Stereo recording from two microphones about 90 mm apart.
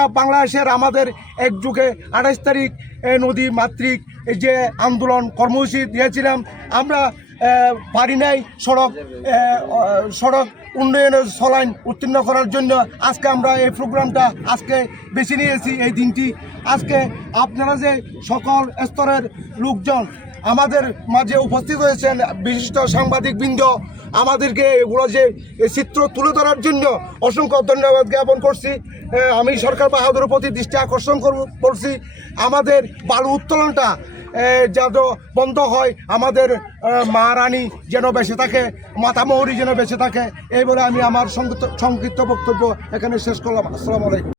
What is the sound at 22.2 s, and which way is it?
Speech, 55° right (ahead or behind).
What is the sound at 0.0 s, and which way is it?
A man's voice, 40° right (ahead or behind).